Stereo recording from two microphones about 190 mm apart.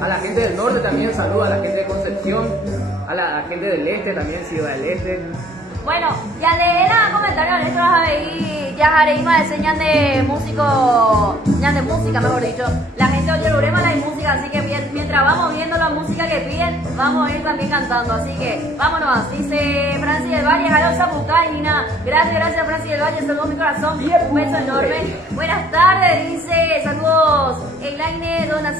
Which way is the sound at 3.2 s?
15° right (ahead or behind).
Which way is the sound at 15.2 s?
10° right (ahead or behind).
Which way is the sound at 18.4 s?
10° right (ahead or behind).